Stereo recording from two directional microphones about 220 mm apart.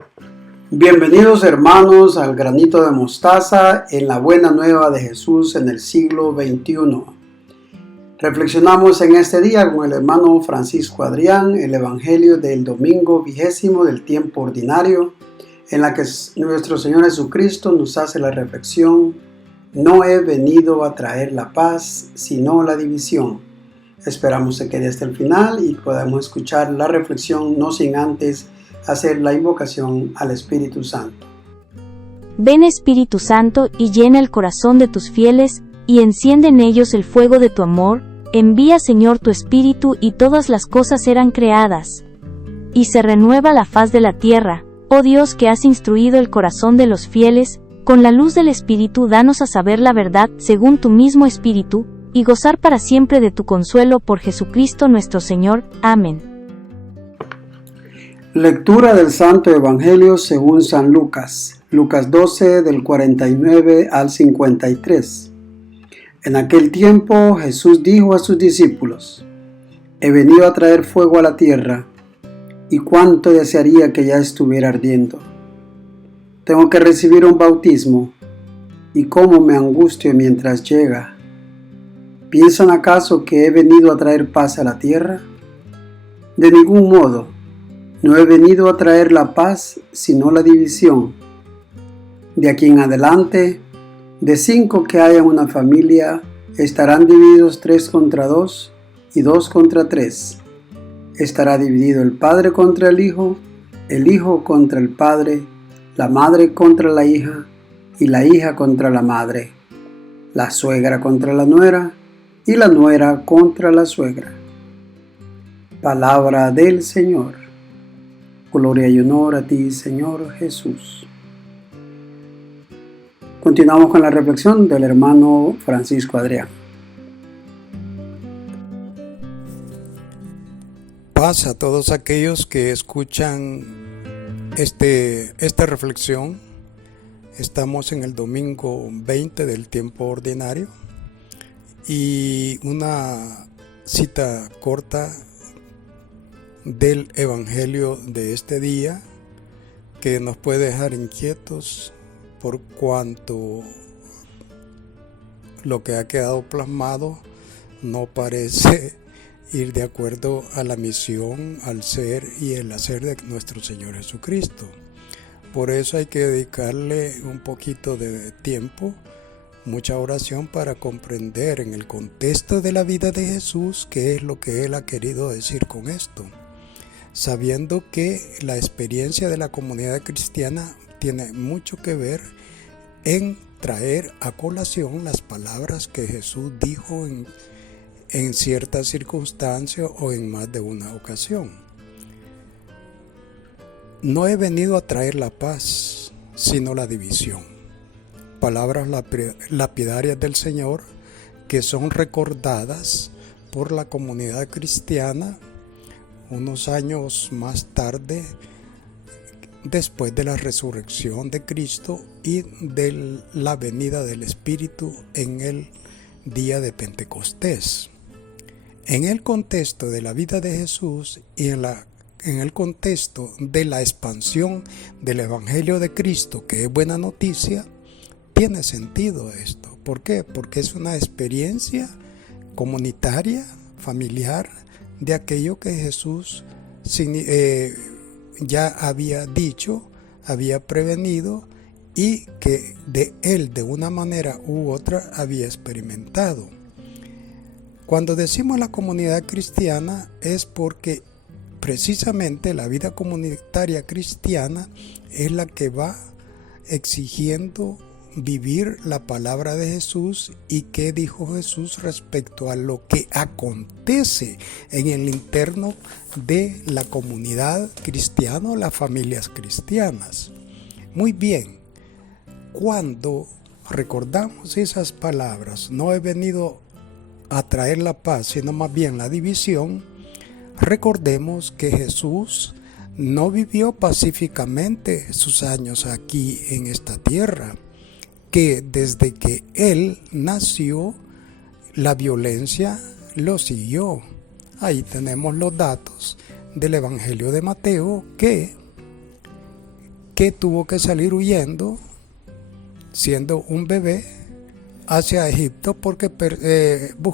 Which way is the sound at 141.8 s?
40° left (ahead or behind).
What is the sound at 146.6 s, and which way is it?
Speech, 40° left (ahead or behind).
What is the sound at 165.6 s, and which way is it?
Speech, 35° left (ahead or behind).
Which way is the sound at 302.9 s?
45° left (ahead or behind).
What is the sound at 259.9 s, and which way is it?
Speech, 35° left (ahead or behind).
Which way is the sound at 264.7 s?
45° left (ahead or behind).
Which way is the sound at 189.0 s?
35° left (ahead or behind).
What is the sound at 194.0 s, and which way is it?
Speech, 35° left (ahead or behind).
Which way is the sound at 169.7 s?
35° left (ahead or behind).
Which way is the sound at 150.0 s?
40° left (ahead or behind).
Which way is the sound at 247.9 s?
40° left (ahead or behind).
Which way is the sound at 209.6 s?
35° left (ahead or behind).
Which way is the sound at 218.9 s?
40° left (ahead or behind).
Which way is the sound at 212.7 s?
35° left (ahead or behind).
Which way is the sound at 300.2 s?
40° left (ahead or behind).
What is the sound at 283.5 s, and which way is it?
Speech, 40° left (ahead or behind).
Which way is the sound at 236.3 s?
35° left (ahead or behind).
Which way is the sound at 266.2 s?
40° left (ahead or behind).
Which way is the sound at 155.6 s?
40° left (ahead or behind).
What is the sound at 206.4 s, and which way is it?
Speech, 35° left (ahead or behind).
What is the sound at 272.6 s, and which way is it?
Speech, 35° left (ahead or behind).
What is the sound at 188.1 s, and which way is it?
Speech, 35° left (ahead or behind).